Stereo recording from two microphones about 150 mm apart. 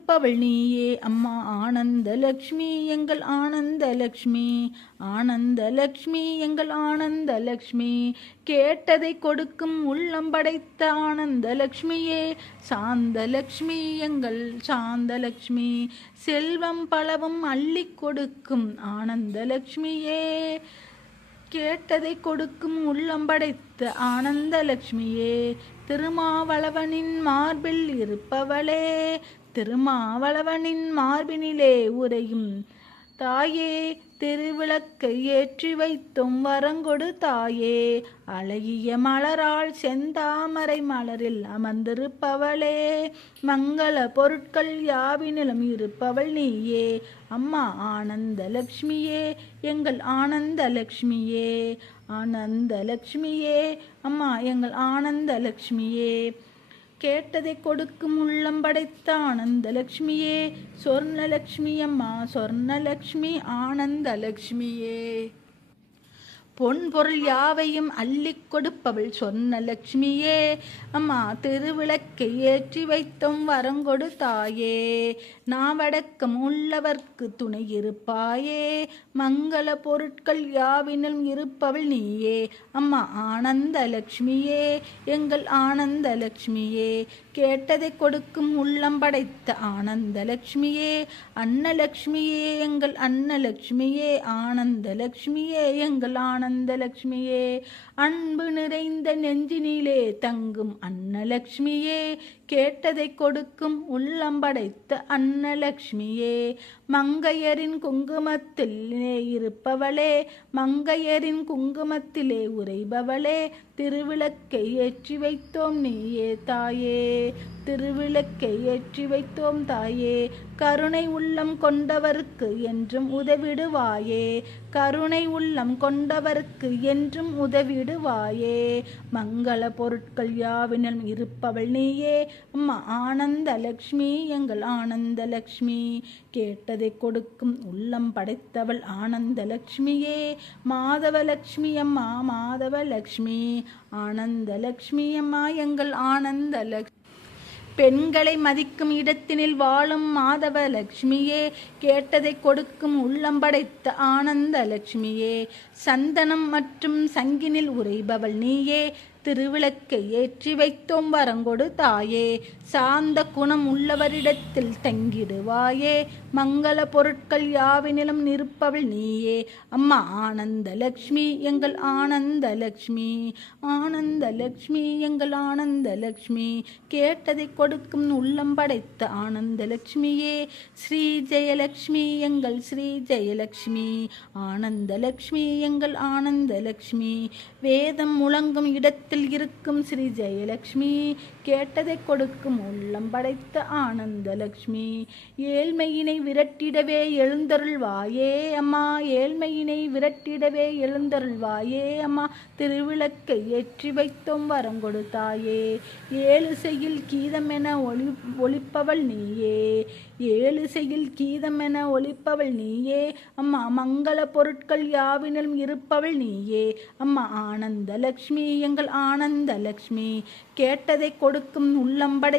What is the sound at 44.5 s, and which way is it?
A woman's voice, 15° left (ahead or behind).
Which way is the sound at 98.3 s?
10° left (ahead or behind).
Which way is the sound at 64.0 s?
Centre (ahead or behind).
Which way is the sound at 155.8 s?
15° left (ahead or behind).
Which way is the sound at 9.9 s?
5° left (ahead or behind).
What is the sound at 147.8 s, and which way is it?
A woman's voice, 15° left (ahead or behind).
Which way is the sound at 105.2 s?
Centre (ahead or behind).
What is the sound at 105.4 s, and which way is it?
Speech, 15° left (ahead or behind).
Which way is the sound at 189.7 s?
15° left (ahead or behind).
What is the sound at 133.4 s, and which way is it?
A woman's voice, 20° left (ahead or behind).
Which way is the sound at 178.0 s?
25° left (ahead or behind).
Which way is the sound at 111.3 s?
10° left (ahead or behind).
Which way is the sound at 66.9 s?
20° left (ahead or behind).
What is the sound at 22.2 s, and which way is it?
A woman's voice, 10° left (ahead or behind).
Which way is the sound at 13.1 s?
Centre (ahead or behind).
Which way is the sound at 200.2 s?
15° left (ahead or behind).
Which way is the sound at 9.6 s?
5° right (ahead or behind).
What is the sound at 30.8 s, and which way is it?
A woman's voice, 5° right (ahead or behind).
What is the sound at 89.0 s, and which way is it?
A woman's voice, 25° left (ahead or behind).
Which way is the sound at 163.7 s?
20° left (ahead or behind).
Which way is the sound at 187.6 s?
30° left (ahead or behind).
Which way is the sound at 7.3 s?
10° left (ahead or behind).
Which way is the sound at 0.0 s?
25° left (ahead or behind).